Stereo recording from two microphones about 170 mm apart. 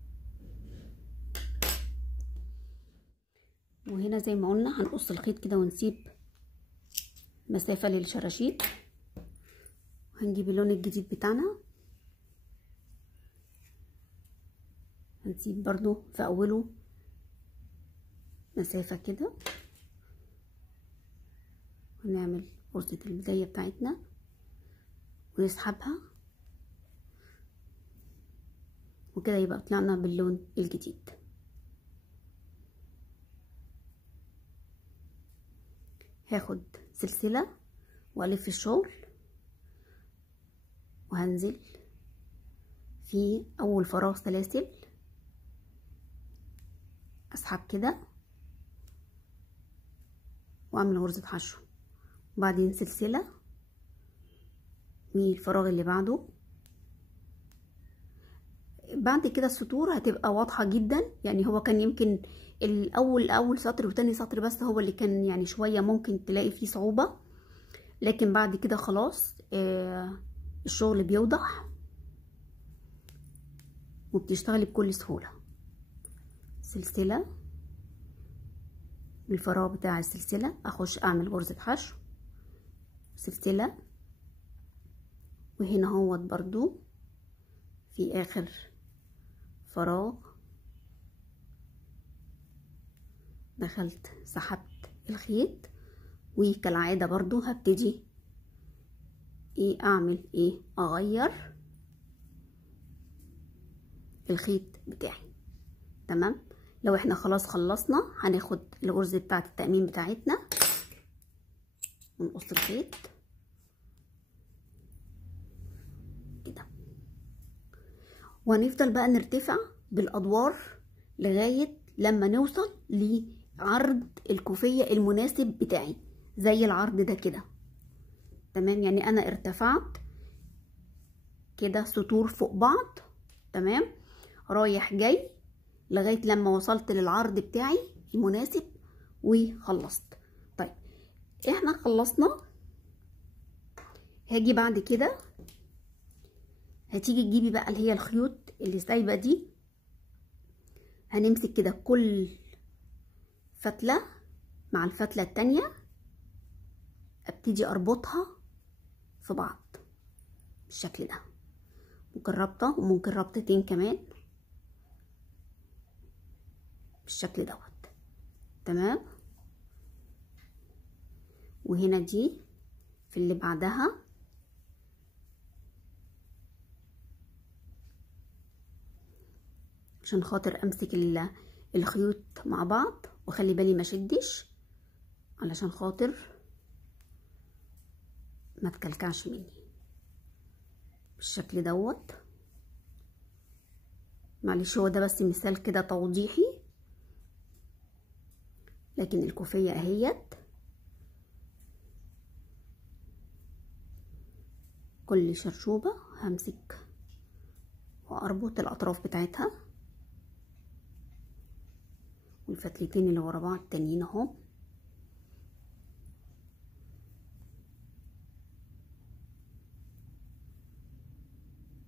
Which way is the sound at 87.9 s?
20° left (ahead or behind).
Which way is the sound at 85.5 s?
20° left (ahead or behind).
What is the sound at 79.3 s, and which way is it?
Speech, 20° left (ahead or behind).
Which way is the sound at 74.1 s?
20° left (ahead or behind).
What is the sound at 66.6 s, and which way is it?
Speech, 20° left (ahead or behind).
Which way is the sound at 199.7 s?
20° left (ahead or behind).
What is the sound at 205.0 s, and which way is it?
Speech, 20° left (ahead or behind).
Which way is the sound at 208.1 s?
20° left (ahead or behind).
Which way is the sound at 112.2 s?
20° left (ahead or behind).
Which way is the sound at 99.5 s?
20° left (ahead or behind).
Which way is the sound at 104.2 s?
20° left (ahead or behind).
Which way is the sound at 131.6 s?
20° left (ahead or behind).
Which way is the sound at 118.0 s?
20° left (ahead or behind).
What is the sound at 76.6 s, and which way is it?
Speech, 20° left (ahead or behind).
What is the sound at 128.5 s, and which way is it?
Speech, 20° left (ahead or behind).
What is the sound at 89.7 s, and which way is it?
Speech, 20° left (ahead or behind).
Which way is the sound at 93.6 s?
20° left (ahead or behind).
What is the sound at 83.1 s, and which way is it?
A woman's voice, 20° left (ahead or behind).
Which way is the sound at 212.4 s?
20° left (ahead or behind).